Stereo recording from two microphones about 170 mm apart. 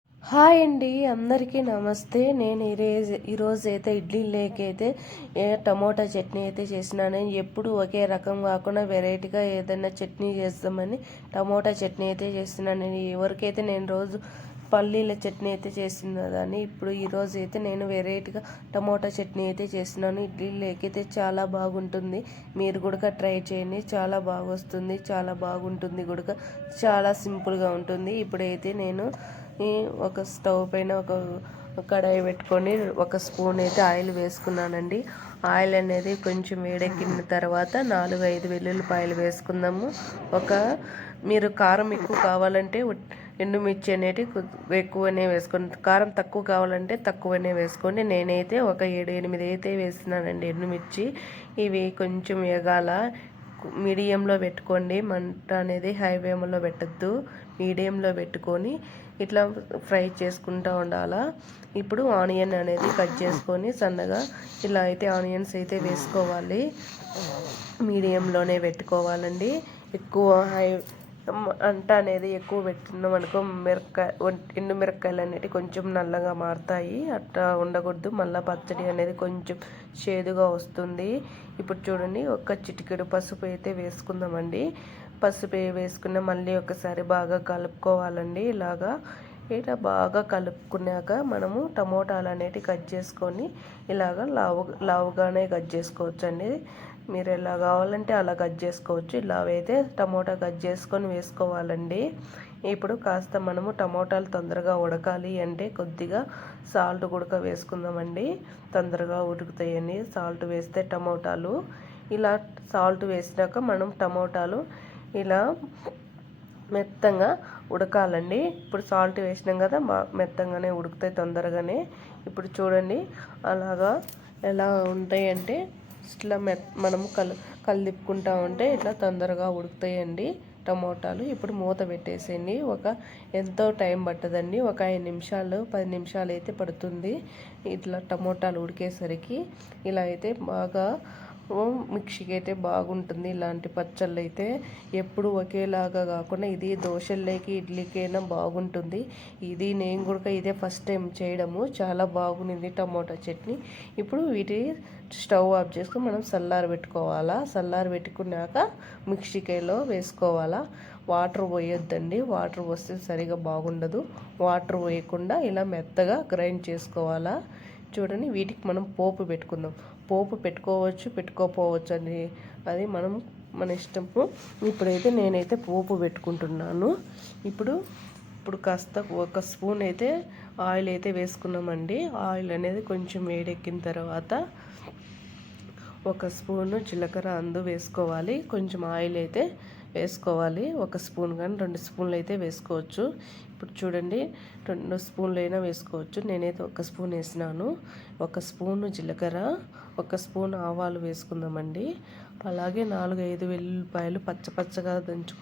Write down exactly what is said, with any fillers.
Hi అండి, అందరికీ నమస్తే. నేను ఈరోజు ఈరోజు అయితే ఇడ్లీ లేకైతే టమోటా చట్నీ అయితే చేసినాను. ఎప్పుడు ఒకే రకం కాకుండా వెరైటీగా ఏదైనా చట్నీ చేద్దామని టమోటా చట్నీ అయితే చేస్తున్నాను. ఎవరికైతే నేను రోజు పల్లీల చట్నీ అయితే చేసినదాన్ని, ఇప్పుడు ఈరోజు అయితే నేను వెరైటీగా టమోటా చట్నీ అయితే చేస్తున్నాను. ఇడ్లీ లేకైతే చాలా బాగుంటుంది. మీరు కూడా ట్రై చేయండి, చాలా బాగా వస్తుంది, చాలా బాగుంటుంది కూడా, చాలా సింపుల్గా ఉంటుంది. ఇప్పుడైతే నేను ఒక స్టవ్ పైన ఒక కడాయి పెట్టుకొని ఒక స్పూన్ అయితే ఆయిల్ వేసుకున్నానండి. ఆయిల్ అనేది కొంచెం వేడెక్కిన తర్వాత నాలుగు ఐదు వెల్లుల్లిపాయలు వేసుకుందాము. ఒక మీరు కారం ఎక్కువ కావాలంటే ఎండుమిర్చి అనేవి ఎక్కువనే వేసుకోండి, కారం తక్కువ కావాలంటే తక్కువనే వేసుకోండి. నేనైతే ఒక ఏడు ఎనిమిది అయితే వేస్తున్నానండి ఎండుమిర్చి. ఇవి కొంచెం ఎగాల, మీడియంలో పెట్టుకోండి, మంట అనేది హై ఫ్లేమ్లో పెట్టద్దు, మీడియంలో పెట్టుకొని ఇట్లా ఫ్రై చేసుకుంటూ ఉండాలా. ఇప్పుడు ఆనియన్ అనేది కట్ చేసుకొని సన్నగా ఇలా అయితే ఆనియన్స్ అయితే వేసుకోవాలి. మీడియంలోనే పెట్టుకోవాలండి. ఎక్కువ హై అంట అనేది ఎక్కువ పెట్టినాం అనుకో మిరపకాయ ఎండు మిరపకాయలు అనేవి కొంచెం నల్లగా మారుతాయి, అట్లా ఉండకూడదు. మళ్ళీ పచ్చడి అనేది కొంచెం చేదుగా వస్తుంది. ఇప్పుడు చూడండి, ఒక చిటికెడు పసుపు అయితే వేసుకుందామండి. పసుపు వేసుకున్న మళ్ళీ ఒకసారి బాగా కలుపుకోవాలండి. ఇలాగా ఇలా బాగా కలుపుకున్నాక మనము టమోటాలు అనేటివి కట్ చేసుకొని ఇలాగ లావు లావుగానే కట్ చేసుకోవచ్చు అండి. మీరు ఎలా కావాలంటే అలా కట్ చేసుకోవచ్చు. ఇలా అయితే టమోటా కట్ చేసుకొని వేసుకోవాలండి. ఇప్పుడు కాస్త మనము టమోటాలు తొందరగా ఉడకాలి అంటే కొద్దిగా సాల్ట్ కూడా వేసుకుందామండి. తొందరగా ఉడుకుతాయండి సాల్ట్ వేస్తే టమోటాలు. ఇలా సాల్ట్ వేసినాక మనం టమోటాలు ఇలా మెత్తంగా ఉడకాలండి. ఇప్పుడు సాల్ట్ వేసినాం కదా, బాగా మెత్తంగానే ఉడుకుతాయి తొందరగానే. ఇప్పుడు చూడండి అలాగా ఎలా ఉంటాయంటే ఇట్లా మె మనము కల్ కలిపుకుంటా ఉంటే ఇట్లా తొందరగా ఉడుకుతాయండి టమోటాలు. ఇప్పుడు మూత పెట్టేసేయండి. ఒక ఎంతో టైం పట్టదండి, ఒక ఐదు నిమిషాలు పది నిమిషాలు అయితే పడుతుంది ఇట్లా టమోటాలు ఉడికేసరికి. ఇలా అయితే బాగా మిక్సీకి అయితే బాగుంటుంది ఇలాంటి పచ్చళ్ళు అయితే. ఎప్పుడు ఒకేలాగా కాకుండా ఇది దోశల్లోకి ఇడ్లీకైనా బాగుంటుంది. ఇది నేను కూడా ఇదే ఫస్ట్ టైం చేయడము, చాలా బాగుంది టమోటా చట్నీ. ఇప్పుడు వీటి స్టవ్ ఆఫ్ చేసుకుని మనం చల్లారి పెట్టుకోవాలా. చల్లారి పెట్టుకున్నాక మిక్సీకాయలో వేసుకోవాలా. వాటర్ పోయొద్దండి, వాటర్ పోస్తే సరిగా బాగుండదు. వాటర్ పోయకుండా ఇలా మెత్తగా గ్రైండ్ చేసుకోవాలా. చూడండి, వీటికి మనం పోపు పెట్టుకుందాం. పోపు పెట్టుకోవచ్చు పెట్టుకోపోవచ్చు అండి, అది మనం మన ఇష్టము. ఇప్పుడైతే నేనైతే పోపు పెట్టుకుంటున్నాను. ఇప్పుడు ఇప్పుడు కాస్త ఒక స్పూన్ అయితే ఆయిల్ అయితే వేసుకున్నామండి. ఆయిల్ అనేది కొంచెం వేడెక్కిన తర్వాత ఒక స్పూను జీలకర్ర అందు వేసుకోవాలి. కొంచెం ఆయిల్ అయితే వేసుకోవాలి, ఒక స్పూన్ కానీ రెండు స్పూన్లు అయితే వేసుకోవచ్చు. ఇప్పుడు చూడండి, రెండు స్పూన్లు అయినా వేసుకోవచ్చు. నేనైతే ఒక స్పూన్ వేసినాను. ఒక స్పూను జీలకర్ర, ఒక స్పూన్ ఆవాలు వేసుకుందామండి. అలాగే నాలుగు ఐదు వెల్లుల్లిపాయలు పచ్చపచ్చగా దంచు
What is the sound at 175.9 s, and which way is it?
A woman's voice, 15° left (ahead or behind).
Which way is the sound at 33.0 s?
20° left (ahead or behind).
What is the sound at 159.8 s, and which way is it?
A woman's voice, 5° left (ahead or behind).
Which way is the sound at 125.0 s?
10° left (ahead or behind).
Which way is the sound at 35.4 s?
10° left (ahead or behind).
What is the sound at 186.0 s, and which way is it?
A woman's voice, 10° left (ahead or behind).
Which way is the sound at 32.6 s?
Centre (ahead or behind).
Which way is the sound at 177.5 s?
10° left (ahead or behind).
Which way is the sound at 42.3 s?
5° left (ahead or behind).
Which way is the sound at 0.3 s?
20° left (ahead or behind).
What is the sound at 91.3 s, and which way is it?
A woman's voice, 15° left (ahead or behind).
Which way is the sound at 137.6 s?
5° left (ahead or behind).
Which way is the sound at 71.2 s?
15° left (ahead or behind).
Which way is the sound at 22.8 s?
15° left (ahead or behind).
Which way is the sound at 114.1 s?
10° left (ahead or behind).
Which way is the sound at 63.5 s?
15° left (ahead or behind).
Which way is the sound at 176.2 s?
5° right (ahead or behind).